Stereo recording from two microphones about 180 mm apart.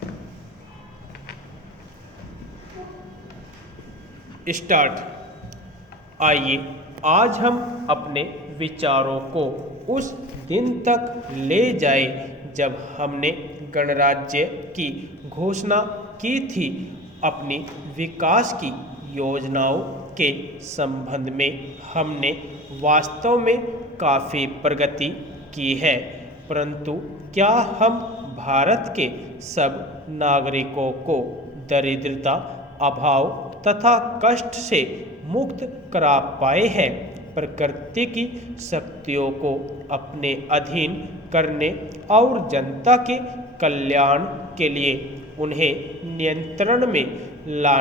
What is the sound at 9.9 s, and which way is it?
A man's voice, 45° right (ahead or behind).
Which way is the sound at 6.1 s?
45° right (ahead or behind).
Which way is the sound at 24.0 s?
40° right (ahead or behind).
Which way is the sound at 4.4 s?
45° right (ahead or behind).